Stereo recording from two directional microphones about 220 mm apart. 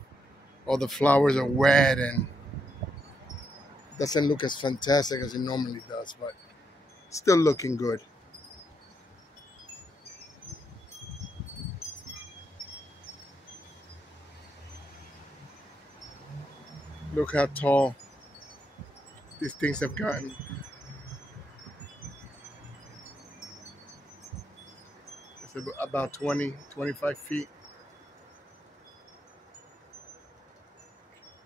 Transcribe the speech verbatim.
all the flowers are wet and it doesn't look as fantastic as it normally does, but still looking good. Look how tall these things have gotten. It's about twenty, twenty-five feet.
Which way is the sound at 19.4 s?
5° left (ahead or behind).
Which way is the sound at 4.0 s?
20° left (ahead or behind).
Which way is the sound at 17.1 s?
5° left (ahead or behind).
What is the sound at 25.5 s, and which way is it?
Speech, 10° left (ahead or behind).